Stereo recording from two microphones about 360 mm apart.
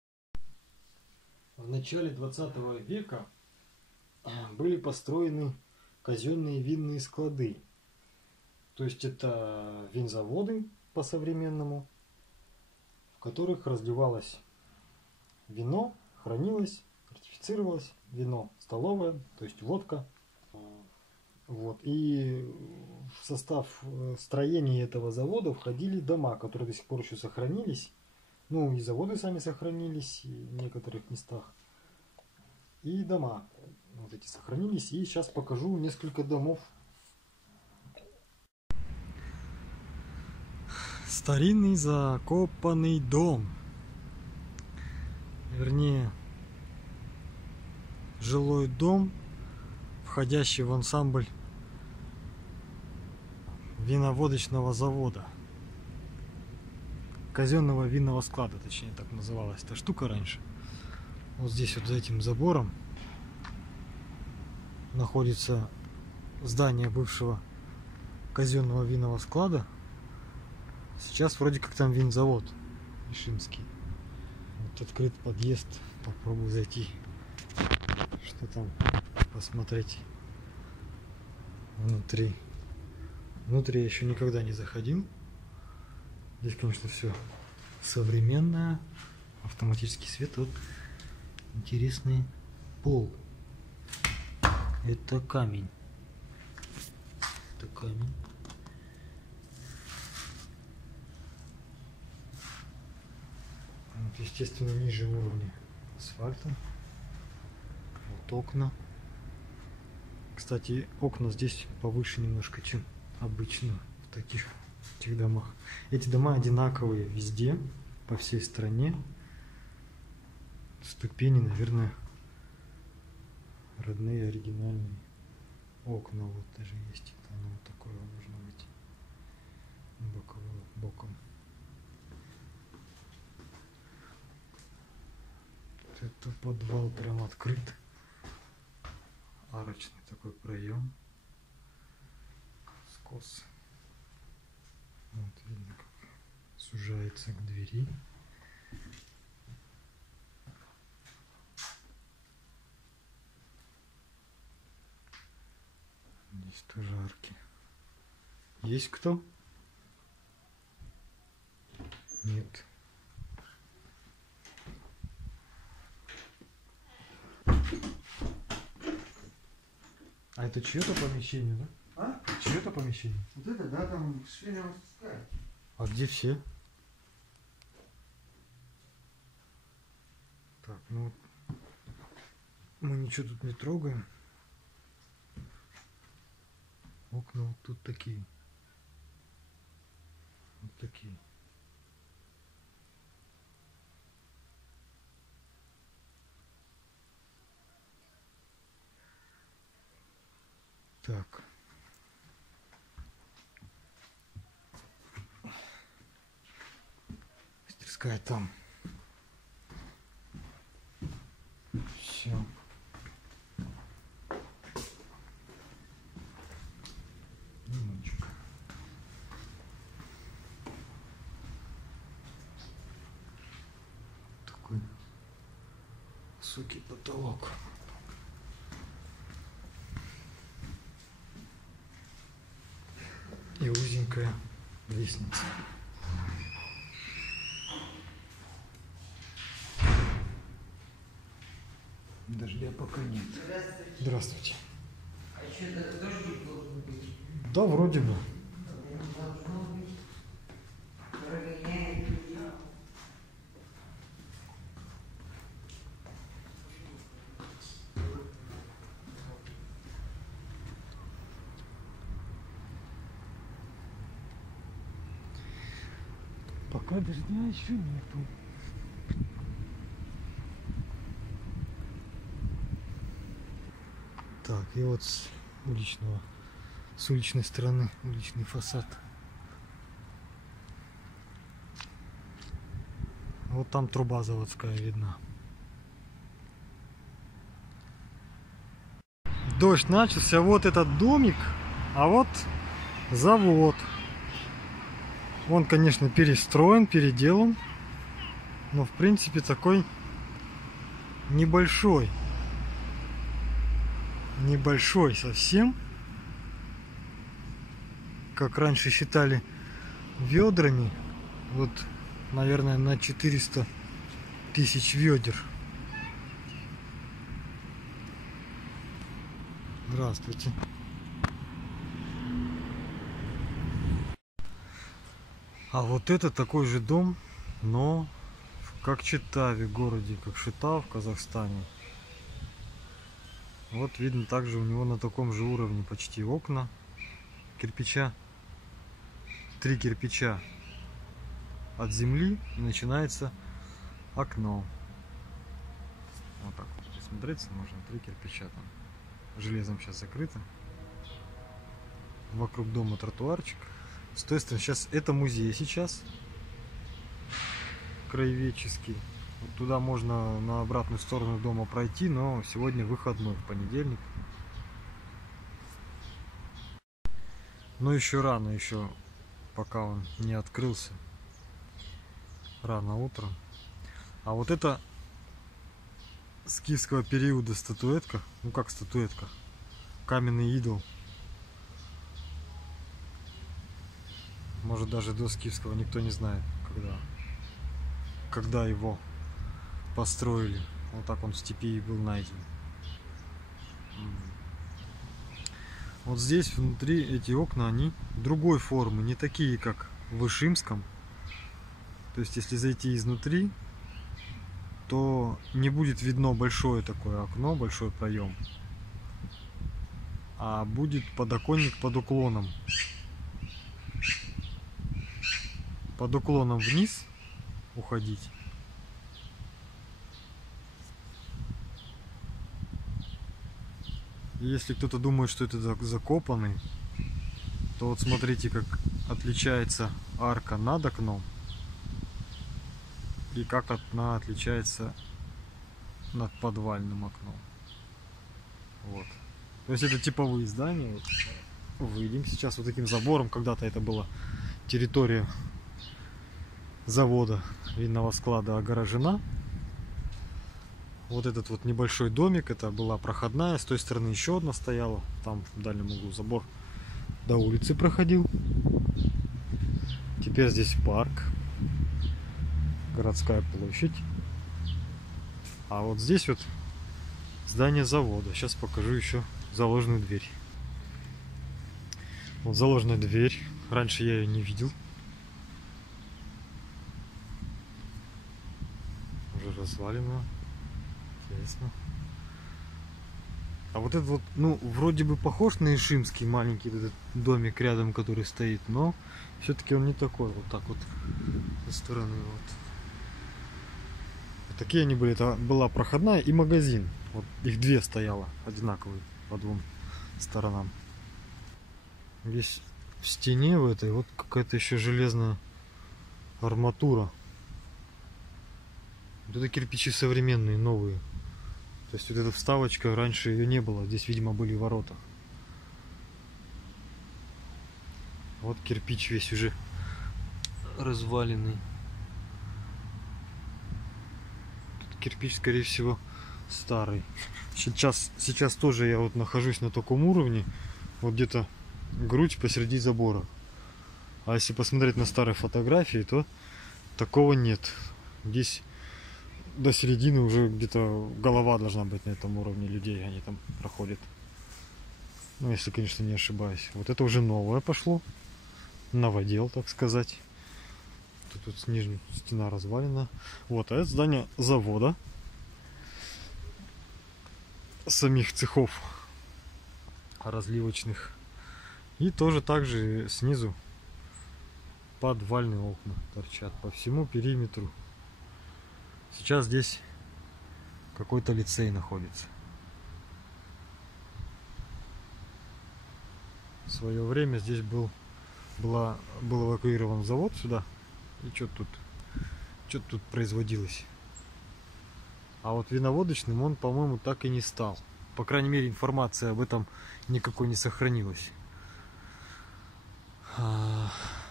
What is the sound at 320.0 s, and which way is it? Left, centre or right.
Speech, centre.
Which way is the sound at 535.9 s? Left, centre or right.
Centre.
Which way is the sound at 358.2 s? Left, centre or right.
Centre.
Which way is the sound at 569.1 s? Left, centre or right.
Centre.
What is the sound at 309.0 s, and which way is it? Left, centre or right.
Speech, centre.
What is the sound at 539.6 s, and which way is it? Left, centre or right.
Speech, centre.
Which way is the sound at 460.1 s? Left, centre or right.
Centre.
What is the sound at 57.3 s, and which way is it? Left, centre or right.
Speech, centre.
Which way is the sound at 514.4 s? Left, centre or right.
Centre.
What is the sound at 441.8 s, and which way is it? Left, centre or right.
Speech, centre.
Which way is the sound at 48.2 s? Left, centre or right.
Centre.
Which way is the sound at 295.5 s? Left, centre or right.
Centre.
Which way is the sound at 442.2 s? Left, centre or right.
Centre.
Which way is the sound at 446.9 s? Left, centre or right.
Centre.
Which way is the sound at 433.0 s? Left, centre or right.
Centre.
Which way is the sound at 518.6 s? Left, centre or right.
Centre.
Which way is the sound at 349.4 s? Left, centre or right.
Centre.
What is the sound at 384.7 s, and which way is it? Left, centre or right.
Speech, centre.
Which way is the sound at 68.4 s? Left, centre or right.
Centre.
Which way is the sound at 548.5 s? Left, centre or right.
Centre.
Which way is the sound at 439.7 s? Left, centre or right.
Centre.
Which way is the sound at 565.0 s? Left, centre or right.
Centre.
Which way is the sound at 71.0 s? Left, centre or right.
Centre.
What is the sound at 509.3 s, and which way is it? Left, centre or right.
Speech, centre.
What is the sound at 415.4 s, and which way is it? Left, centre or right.
Bird, centre.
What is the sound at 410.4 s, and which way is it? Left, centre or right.
Speech, centre.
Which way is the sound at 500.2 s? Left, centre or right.
Centre.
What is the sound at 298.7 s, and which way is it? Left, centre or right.
Speech, centre.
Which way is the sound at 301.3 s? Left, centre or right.
Centre.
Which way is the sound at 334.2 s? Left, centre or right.
Centre.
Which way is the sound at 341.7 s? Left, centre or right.
Centre.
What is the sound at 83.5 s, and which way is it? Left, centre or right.
Speech, centre.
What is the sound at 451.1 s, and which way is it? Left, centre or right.
Speech, centre.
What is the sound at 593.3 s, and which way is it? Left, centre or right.
Gasp, centre.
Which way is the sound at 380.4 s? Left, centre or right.
Centre.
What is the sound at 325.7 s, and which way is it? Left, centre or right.
Speech, centre.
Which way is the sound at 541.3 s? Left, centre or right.
Left.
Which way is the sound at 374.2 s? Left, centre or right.
Centre.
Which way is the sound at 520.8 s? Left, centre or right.
Centre.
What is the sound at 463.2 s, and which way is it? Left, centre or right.
Speech, centre.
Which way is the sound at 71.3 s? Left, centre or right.
Centre.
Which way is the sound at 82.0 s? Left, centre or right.
Centre.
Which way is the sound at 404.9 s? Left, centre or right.
Centre.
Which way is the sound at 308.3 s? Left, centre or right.
Centre.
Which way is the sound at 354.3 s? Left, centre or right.
Centre.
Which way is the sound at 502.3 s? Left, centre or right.
Centre.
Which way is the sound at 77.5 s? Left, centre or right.
Right.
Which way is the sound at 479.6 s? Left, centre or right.
Centre.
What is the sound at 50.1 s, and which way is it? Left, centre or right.
Speech, centre.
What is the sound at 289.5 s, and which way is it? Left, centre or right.
Speech, centre.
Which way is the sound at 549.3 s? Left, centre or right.
Centre.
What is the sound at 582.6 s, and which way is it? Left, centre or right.
Speech, centre.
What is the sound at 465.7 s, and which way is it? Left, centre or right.
Speech, centre.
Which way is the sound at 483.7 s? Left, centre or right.
Centre.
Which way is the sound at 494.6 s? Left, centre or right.
Centre.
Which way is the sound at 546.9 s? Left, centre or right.
Centre.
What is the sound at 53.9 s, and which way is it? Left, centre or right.
Speech, centre.